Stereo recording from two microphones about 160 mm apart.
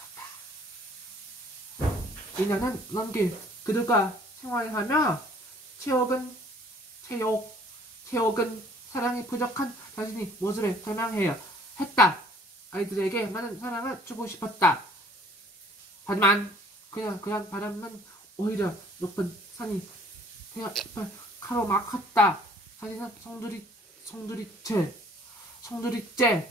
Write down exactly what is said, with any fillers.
이 년 넘게 그들과 생활하며 체육은 체육, 체육은 사랑이 부족한 자신이 모습에 설명해야 했다. 아이들에게 많은 사랑을 주고 싶었다. 하지만 그냥 그런 바람은 오히려 높은 산이 대앞을 가로막았다. 자신은 송두리, 송두리째, 송두리째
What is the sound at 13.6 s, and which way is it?
Speech, 15° left (ahead or behind).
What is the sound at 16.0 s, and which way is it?
Speech, 15° left (ahead or behind).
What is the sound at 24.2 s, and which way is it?
Speech, 20° left (ahead or behind).